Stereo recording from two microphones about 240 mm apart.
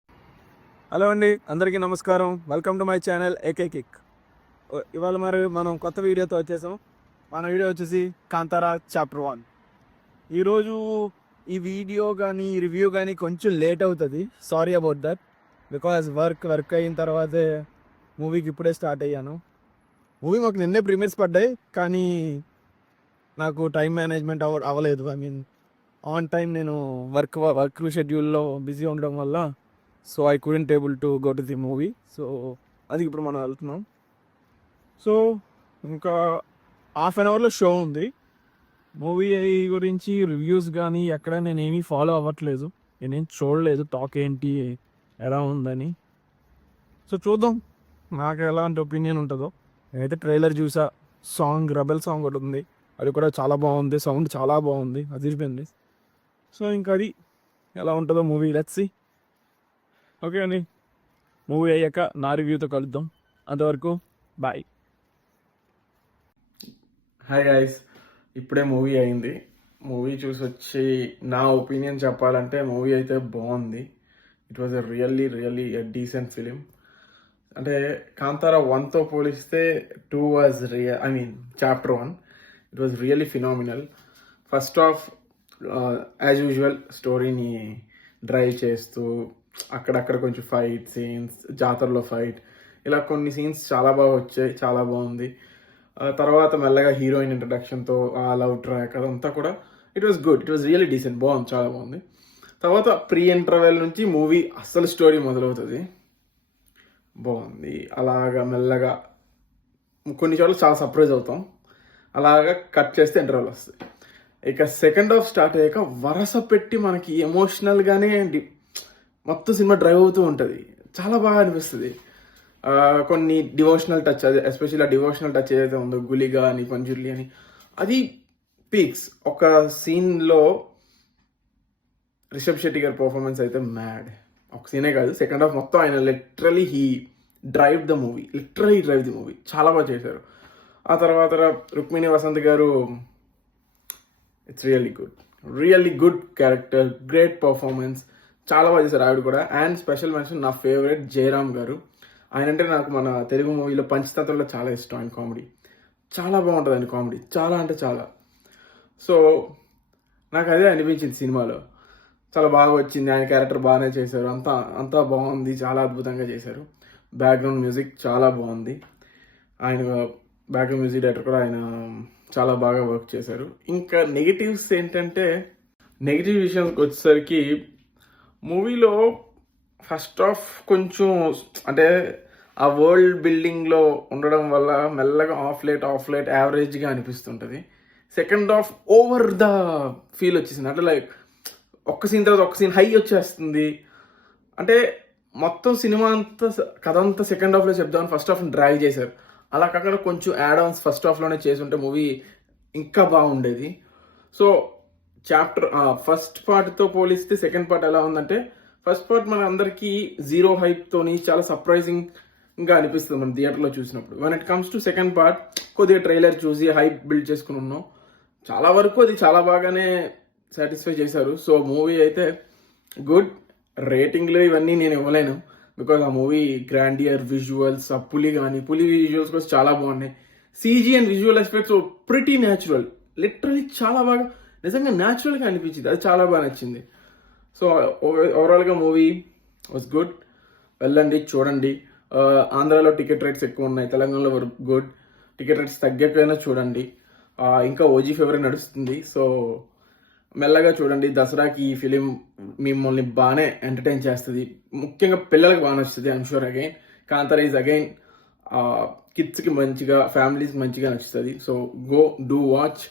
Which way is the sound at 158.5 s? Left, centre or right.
Centre.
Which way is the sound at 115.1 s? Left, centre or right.
Centre.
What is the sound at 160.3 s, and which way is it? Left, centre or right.
Speech, centre.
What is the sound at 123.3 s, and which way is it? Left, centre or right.
Speech, centre.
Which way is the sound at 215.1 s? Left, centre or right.
Centre.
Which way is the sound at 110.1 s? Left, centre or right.
Centre.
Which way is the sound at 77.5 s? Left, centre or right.
Centre.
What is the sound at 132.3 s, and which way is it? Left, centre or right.
Speech, centre.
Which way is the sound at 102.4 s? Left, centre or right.
Centre.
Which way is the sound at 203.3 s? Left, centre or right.
Centre.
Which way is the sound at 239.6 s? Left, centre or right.
Centre.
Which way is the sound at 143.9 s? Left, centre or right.
Centre.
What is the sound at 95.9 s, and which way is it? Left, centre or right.
Speech, centre.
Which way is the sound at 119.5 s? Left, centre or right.
Centre.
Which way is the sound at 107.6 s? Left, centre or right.
Centre.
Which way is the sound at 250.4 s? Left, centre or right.
Centre.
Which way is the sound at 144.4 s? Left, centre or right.
Centre.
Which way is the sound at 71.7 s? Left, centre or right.
Centre.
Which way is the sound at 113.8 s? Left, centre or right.
Centre.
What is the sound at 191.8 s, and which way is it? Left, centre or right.
Speech, centre.